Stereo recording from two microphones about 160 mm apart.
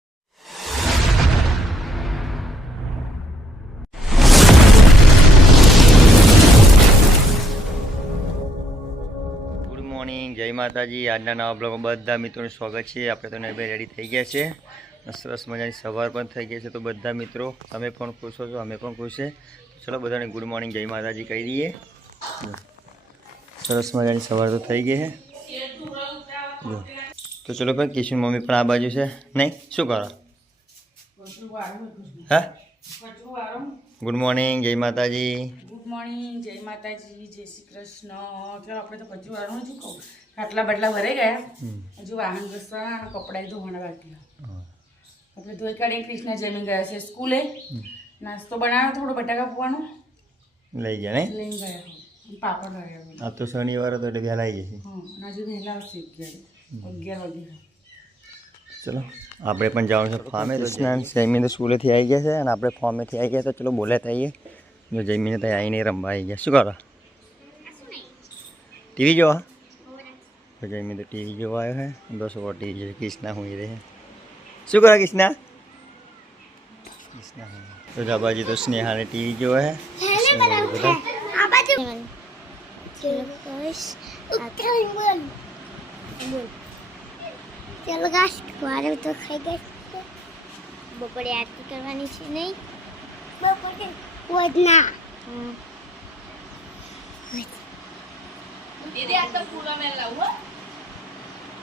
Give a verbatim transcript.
જય માતાજી। આજના નવા બ્લોગમાં બધા મિત્રોનું સ્વાગત છે। આપણે તો નવે રેડી થઈ ગયા છે, સરસ મજાની સવાર પણ થઈ ગઈ છે। તો બધા મિત્રો તમે પણ ખુશ છો, અમે પણ ખુશ છે। ચલો બધાને ગુડ મોર્નિંગ, જય માતાજી કહી દઈએ। સરસ મજાની સવાર તો થઈ ગઈ છે। તો ચલો ભાઈ, કિશન મમ્મી પણ આ બાજુ છે, નહીં શું કરો? હા, ગુડ મોર્નિંગ, જય માતાજી। ગુડ મોર્નિંગ, જય માતાજી, જય શ્રી કૃષ્ણ। ચાલો આપણે તો કચરું વાળવાનું શું કહું, ખાટલા બાટલા ભરાઈ ગયા, હજુ વાહન ઘસવાના અને કપડાં ધોવાના બાકી। આપણે ધોઈ કાઢીને કૃષ્ણ જમી ગયા છે સ્કૂલે, નાસ્તો બનાવ્યો, થોડો બટાકા પૌવાનો લઈ ગયા, ને લઈ ગયા, પાપડ લાવ્યા। આ તો શનિવાર હતો એટલે વહેલા આવી જશે। હા, હજુ વહેલા આવશે અગિયાર અગિયાર વાગે। ચલો આપણે પણ જવાનું છે ફાર્મે। તો સ્નાન જમીને સ્કૂલેથી આવી ગયા છે અને આપણે ફાર્મેથી આવી ગયા। તો ચલો બોલાતા આવીએ। જો જમીને ત્યાં આવીને રમવા આવી ગયા। શું કરો? ટીવી જોવા? તો જમીને તો ટીવી જોવા આવ્યો છે, દસ ઓવર ટીવી જોઈએ। કૃષ્ણા હુઈ રહે। શું કરો કૃષ્ણા? કૃષ્ણા તો જાબાજી તો સ્નેહાને ટીવી જોવા છે। चलो गाइस, कुआरे तो खाई गए। बपड़े आरती करवानी छे नहीं? बपड़े वजना दीदी आ तो पूरा में लाऊं।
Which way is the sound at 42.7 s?
5° left (ahead or behind).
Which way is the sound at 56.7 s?
45° right (ahead or behind).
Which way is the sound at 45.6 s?
15° left (ahead or behind).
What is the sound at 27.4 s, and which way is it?
Speech, 5° left (ahead or behind).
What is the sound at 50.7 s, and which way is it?
Speech, 15° right (ahead or behind).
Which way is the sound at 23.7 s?
20° right (ahead or behind).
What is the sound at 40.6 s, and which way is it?
A woman's voice, 5° left (ahead or behind).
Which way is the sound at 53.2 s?
15° right (ahead or behind).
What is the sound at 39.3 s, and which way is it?
Speech, 5° left (ahead or behind).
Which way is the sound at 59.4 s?
15° right (ahead or behind).